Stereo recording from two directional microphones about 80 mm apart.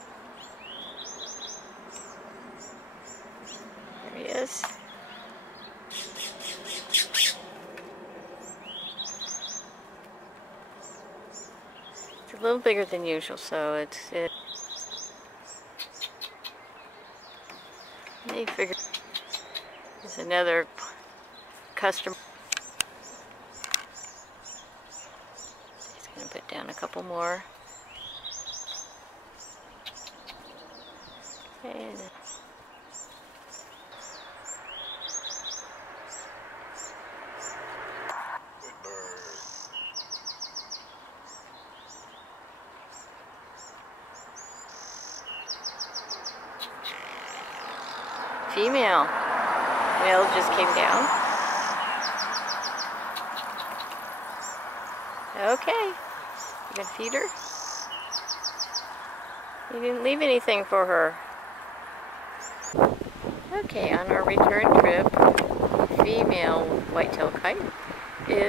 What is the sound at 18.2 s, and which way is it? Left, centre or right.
Bird, centre.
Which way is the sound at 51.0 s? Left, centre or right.
Left.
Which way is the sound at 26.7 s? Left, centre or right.
Centre.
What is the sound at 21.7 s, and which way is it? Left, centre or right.
Speech, centre.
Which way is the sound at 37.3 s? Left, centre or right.
Right.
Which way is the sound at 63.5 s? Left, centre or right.
Centre.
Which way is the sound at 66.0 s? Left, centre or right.
Centre.